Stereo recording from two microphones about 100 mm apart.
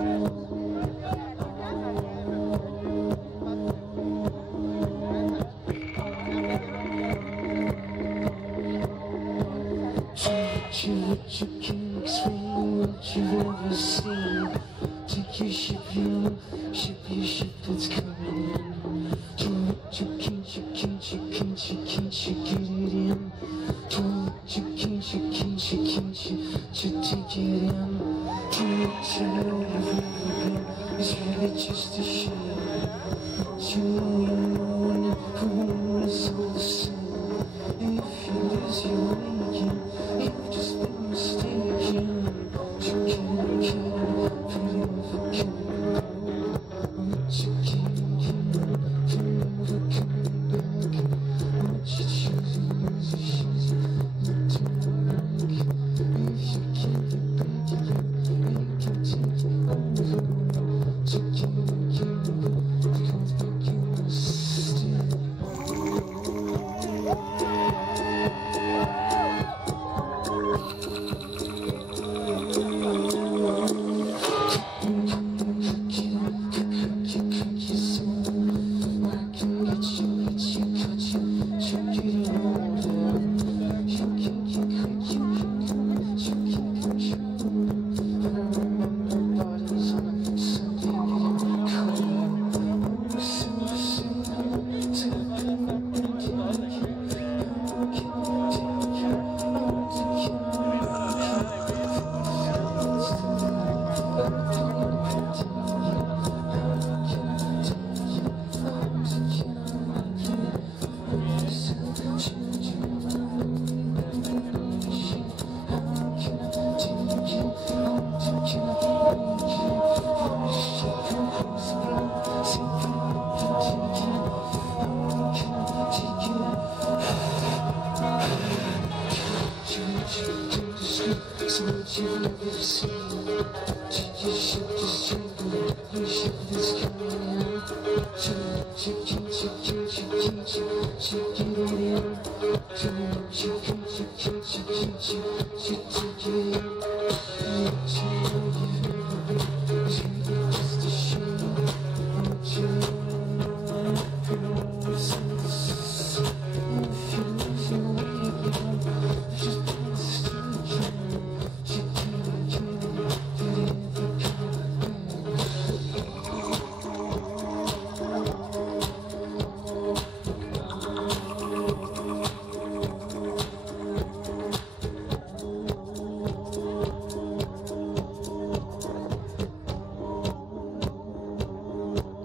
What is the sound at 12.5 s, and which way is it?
Speech, centre (ahead or behind).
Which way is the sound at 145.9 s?
5° left (ahead or behind).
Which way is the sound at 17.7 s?
5° left (ahead or behind).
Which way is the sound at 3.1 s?
Centre (ahead or behind).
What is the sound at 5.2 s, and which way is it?
Music, centre (ahead or behind).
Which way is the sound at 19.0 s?
Centre (ahead or behind).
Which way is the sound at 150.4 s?
Centre (ahead or behind).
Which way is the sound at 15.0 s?
5° left (ahead or behind).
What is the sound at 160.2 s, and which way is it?
Music, 10° right (ahead or behind).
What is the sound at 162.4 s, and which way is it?
Music, 10° right (ahead or behind).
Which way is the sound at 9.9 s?
5° left (ahead or behind).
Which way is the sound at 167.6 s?
Centre (ahead or behind).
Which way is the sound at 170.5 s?
Centre (ahead or behind).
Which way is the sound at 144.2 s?
5° left (ahead or behind).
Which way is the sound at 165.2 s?
5° right (ahead or behind).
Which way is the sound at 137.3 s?
5° left (ahead or behind).